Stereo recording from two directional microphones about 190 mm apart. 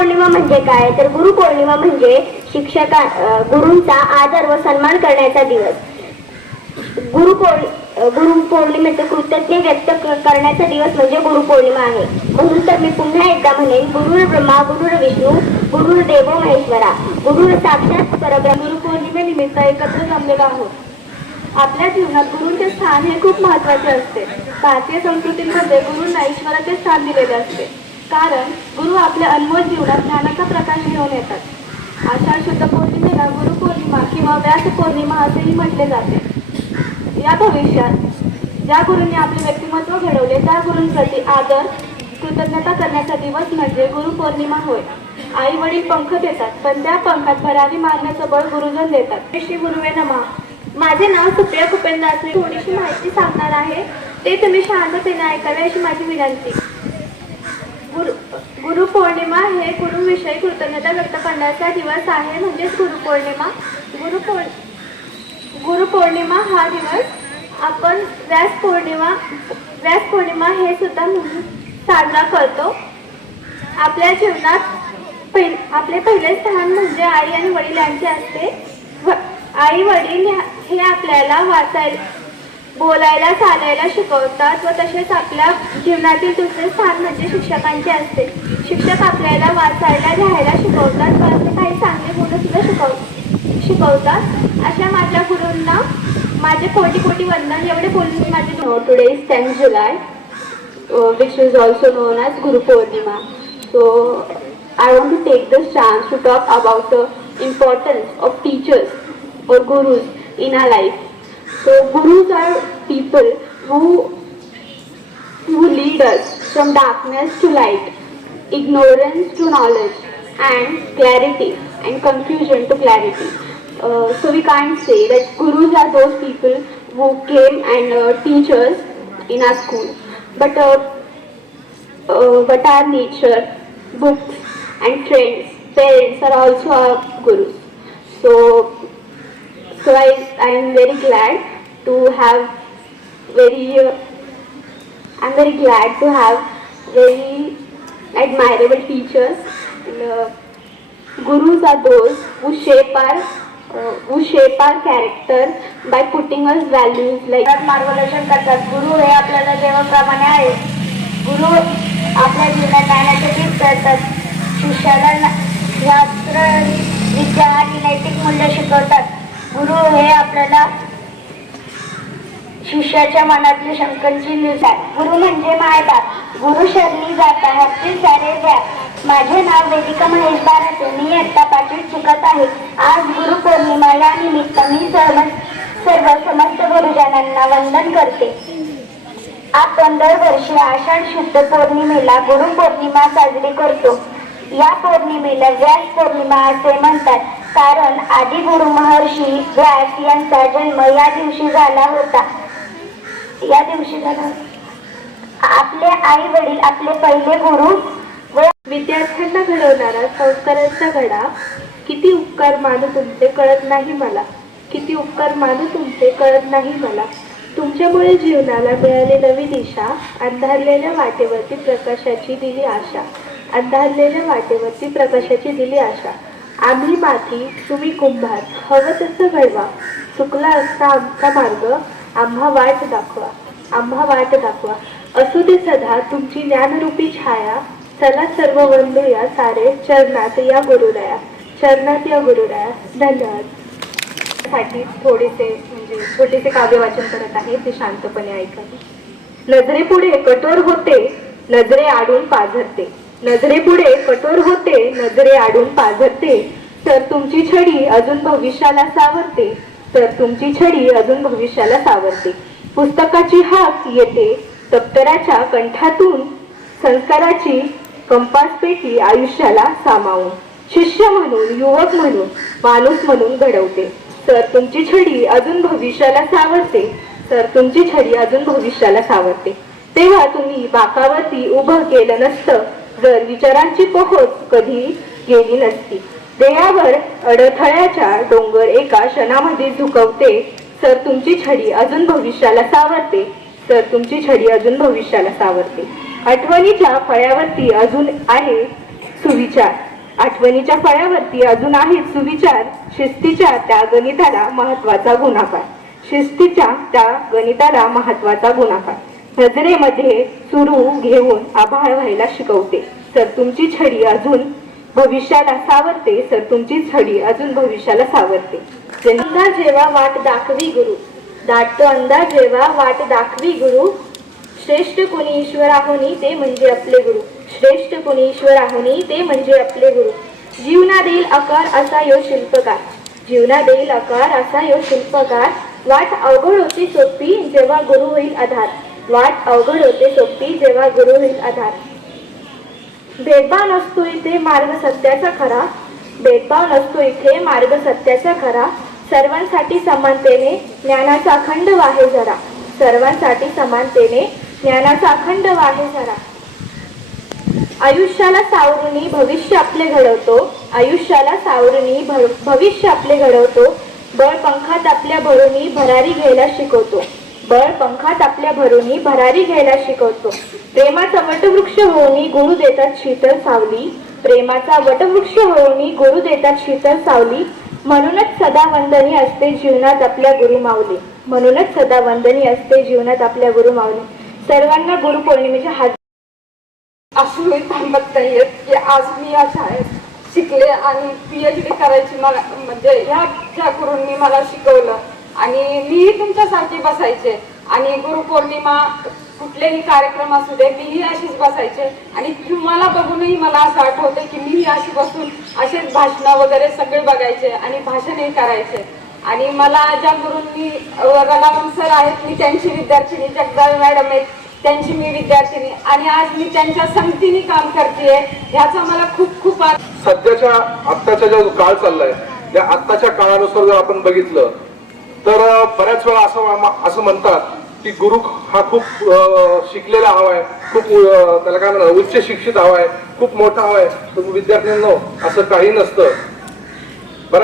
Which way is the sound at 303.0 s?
35° right (ahead or behind).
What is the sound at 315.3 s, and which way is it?
A woman's voice, 30° right (ahead or behind).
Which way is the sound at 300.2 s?
35° right (ahead or behind).